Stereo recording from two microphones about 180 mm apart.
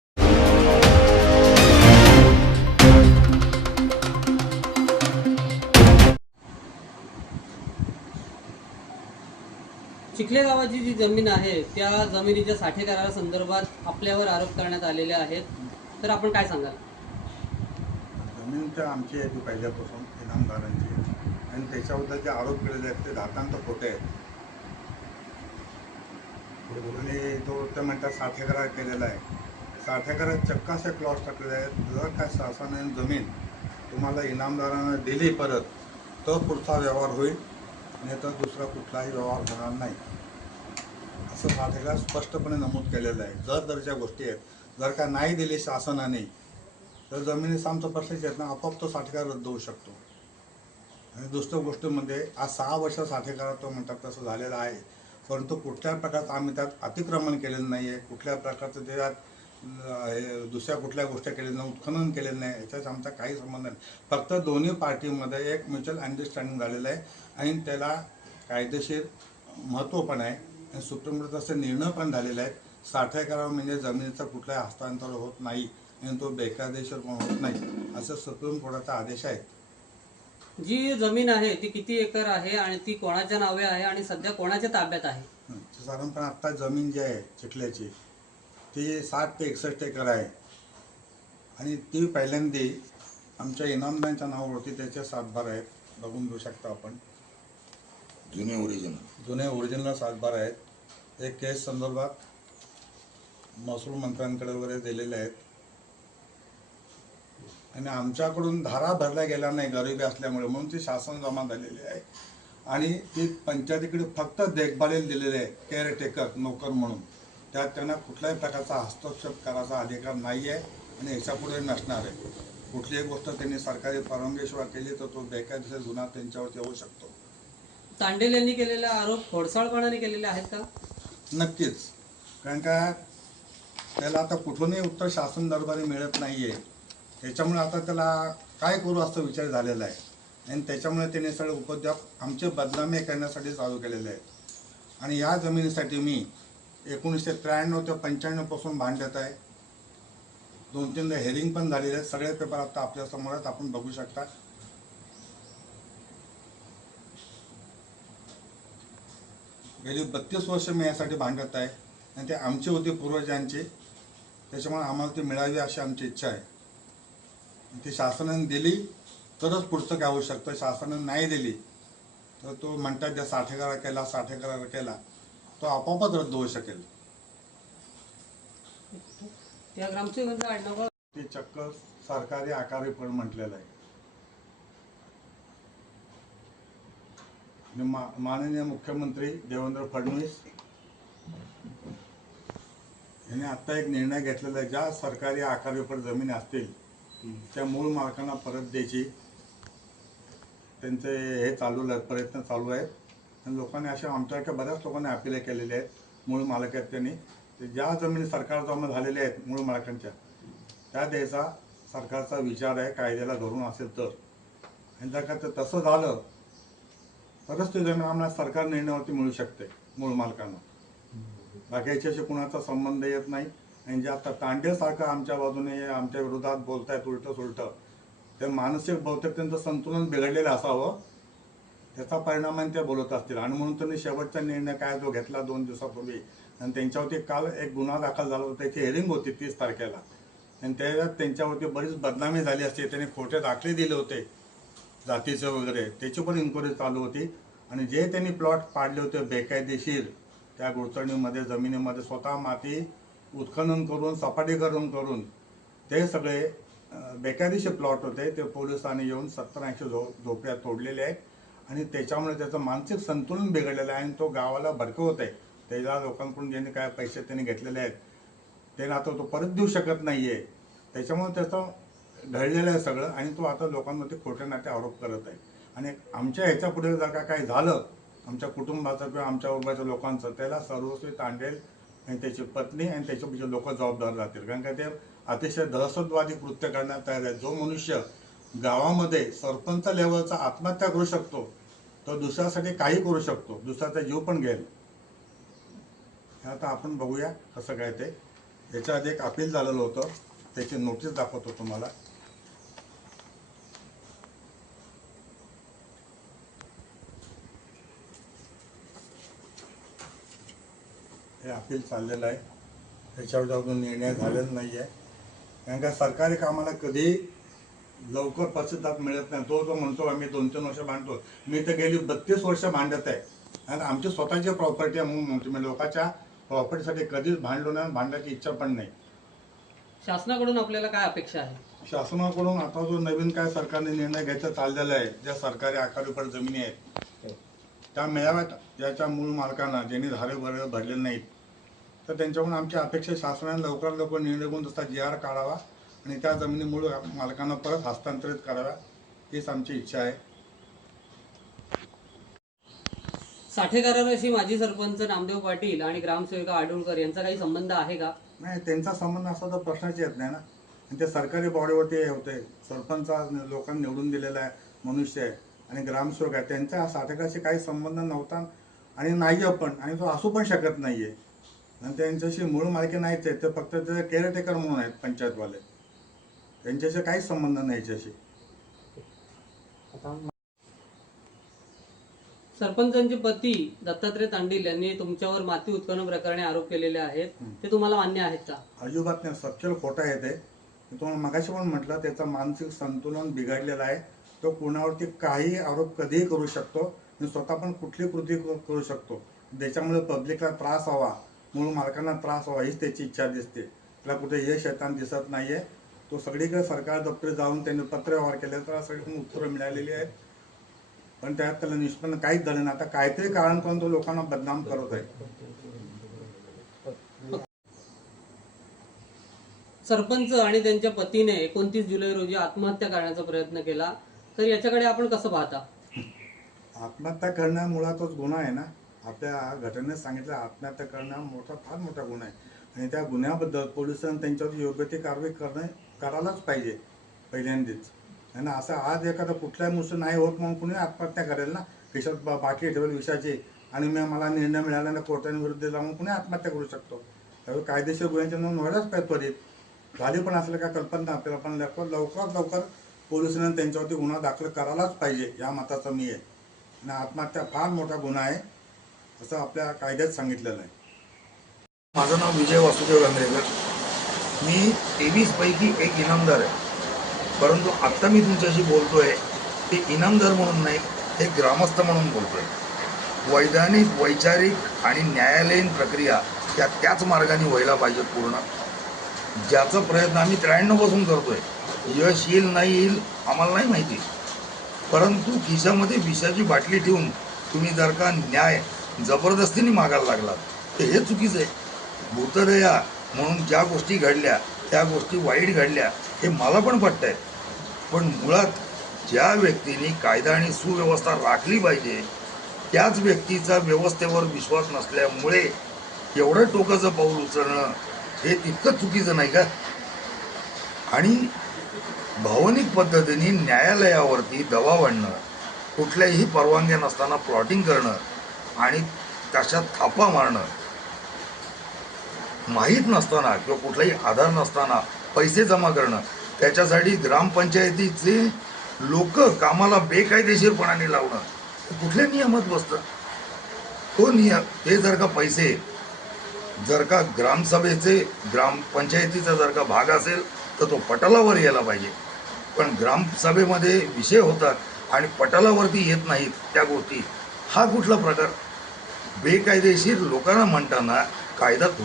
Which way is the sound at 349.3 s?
15° left (ahead or behind).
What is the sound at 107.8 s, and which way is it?
A man's voice, 10° left (ahead or behind).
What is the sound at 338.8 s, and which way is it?
A man's voice, 15° left (ahead or behind).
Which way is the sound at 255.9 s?
10° left (ahead or behind).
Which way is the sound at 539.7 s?
5° left (ahead or behind).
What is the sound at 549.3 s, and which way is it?
A man's voice, 5° left (ahead or behind).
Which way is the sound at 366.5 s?
15° left (ahead or behind).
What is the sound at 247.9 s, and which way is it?
A man's voice, 10° left (ahead or behind).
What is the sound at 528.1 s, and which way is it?
A man's voice, 5° left (ahead or behind).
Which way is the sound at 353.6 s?
65° left (ahead or behind).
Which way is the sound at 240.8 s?
10° left (ahead or behind).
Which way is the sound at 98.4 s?
40° right (ahead or behind).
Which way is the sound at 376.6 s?
10° left (ahead or behind).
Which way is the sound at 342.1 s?
10° left (ahead or behind).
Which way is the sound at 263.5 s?
10° left (ahead or behind).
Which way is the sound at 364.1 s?
15° left (ahead or behind).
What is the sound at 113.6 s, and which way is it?
A man's voice, 10° left (ahead or behind).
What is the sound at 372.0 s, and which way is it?
Speech, 10° left (ahead or behind).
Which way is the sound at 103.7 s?
Centre (ahead or behind).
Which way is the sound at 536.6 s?
5° left (ahead or behind).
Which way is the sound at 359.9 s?
10° left (ahead or behind).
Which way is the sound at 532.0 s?
5° left (ahead or behind).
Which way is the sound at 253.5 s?
15° left (ahead or behind).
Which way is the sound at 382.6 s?
75° left (ahead or behind).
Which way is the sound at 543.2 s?
5° left (ahead or behind).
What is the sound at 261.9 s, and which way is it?
A man's voice, 10° left (ahead or behind).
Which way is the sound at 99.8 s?
10° right (ahead or behind).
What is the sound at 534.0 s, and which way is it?
A man's voice, 5° left (ahead or behind).